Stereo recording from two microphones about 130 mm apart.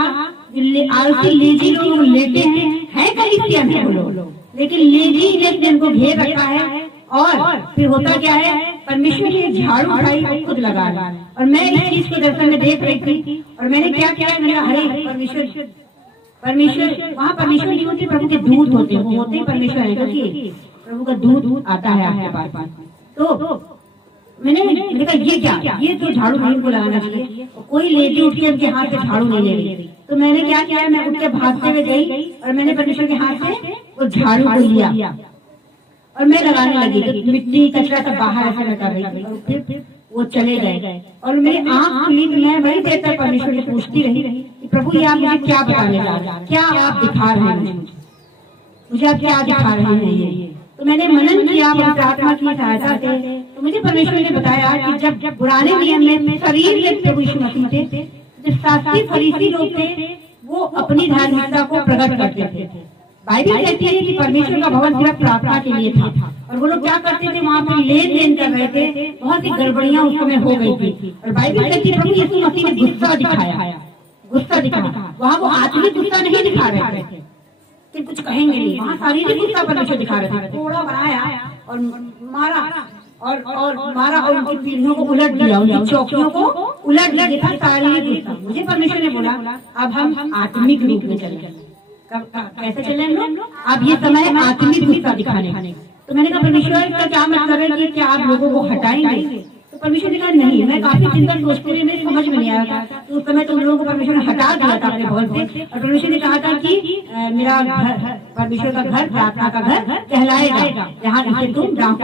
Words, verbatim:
आलसी लेजी लोग लेते हैं, है क्रिश्चियन है वो लोग, लेकिन लेजी ने को घेर रखा है। और फिर होता क्या है, परमेश्वर ने झाड़ू उठाई खुद लगा। और मैं इस चीज को दर्शन में देख रही थी और मैंने क्या किया, मैंने हरे परमेश्वर परमेश्वर वहाँ परमेश्वर नहीं होते, प्रभु के दूत होते हैं, होते ही परमेश्वर है, क्योंकि प्रभु का दूत आता है आपके पास। तो मैंने मैंने कहा ये क्या, ये तो झाड़ू नहीं को लगाना चाहिए। कोई लेडी उठ के उनके हाथ से झाड़ू नहीं ले रही। तो मैंने क्या किया, मैं उठ के भागते हुए गई और मैंने परमेश्वर के हाथ से वो झाड़ू को लिया और मैं लगाने लगी। तो मिट्टी कचरा सब बाहर ऐसे लगा रही थी और फिर वो चले गए और मेरी आँख खुली। मैं बड़ी देर तक परमेश्वर से पूछती रही, प्रभु ये आप मुझे क्या बताने जा रहे हैं, क्या आप दिखा रहे हैं मुझे, मुझे आप क्या दिखा रहे हैं ये। तो मैंने मनन किया प्रार्थना की सहायता से। तो मुझे परमेश्वर ने बताया कि जब जब पुराने नियम में शरीर में प्रभु यीशु मसीह थे, जो शास्त्री फरीसी लोग थे वो अपनी धार्मिकता को प्रकट करते थे। बाइबल कहती है कि परमेश्वर का भवन सिर्फ प्रार्थना के लिए था और वो लोग क्या करते थे, वहाँ पे लेन देन कर रहे थे, बहुत सी गड़बड़ियां उस समय हो गई थी। और बाइबल कहती है प्रभु यीशु मसीह ने गुस्सा दिखाया, गुस्सा दिखाया। वहाँ वो आत्मिक गुस्सा नहीं दिखा रहे थे, फिर कुछ कहेंगे नहीं, वहाँ शारीरिक गुस्सा परमेश्वर दिखा रहे थे। थोड़ा बनाया और मारा और और मारा और उनकी पीढ़ियों को उलट दिया, उनकी चौकियों को उलट दिया, शारीरिक गुस्सा। मुझे परमेश्वर ने बोला अब हम आत्मिक रूप में चले। कैसे चले हम लोग, अब ये समय आत्मिक गुस्सा दिखाने। तो मैंने कहा परमेश्वर का क्या मतलब है कि क्या आप लोगों को हटाएंगे। तो परमेश्वर ने कहा नहीं। मैं काफी चिंता सोचते हुए मेरे समझ में नहीं आया था। तो उस समय तो उन लोगों को परमेश्वर ने हटा दिया था अपने भवन से और परमेश्वर ने कहा था कि मेरा घर, परमेश्वर का घर प्रार्थना का घर कहलाएगा, जहाँ तुम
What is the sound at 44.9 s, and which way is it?
A woman's voice, 40° left (ahead or behind).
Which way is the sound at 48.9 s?
40° left (ahead or behind).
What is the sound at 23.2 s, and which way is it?
A woman's voice, 40° left (ahead or behind).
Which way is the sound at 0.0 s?
40° left (ahead or behind).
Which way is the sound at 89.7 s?
40° left (ahead or behind).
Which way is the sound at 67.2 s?
40° left (ahead or behind).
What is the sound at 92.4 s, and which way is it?
Speech, 40° left (ahead or behind).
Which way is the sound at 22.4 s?
40° left (ahead or behind).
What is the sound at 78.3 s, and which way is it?
A man's voice, 40° left (ahead or behind).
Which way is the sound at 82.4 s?
35° left (ahead or behind).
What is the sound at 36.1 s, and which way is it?
A woman's voice, 40° left (ahead or behind).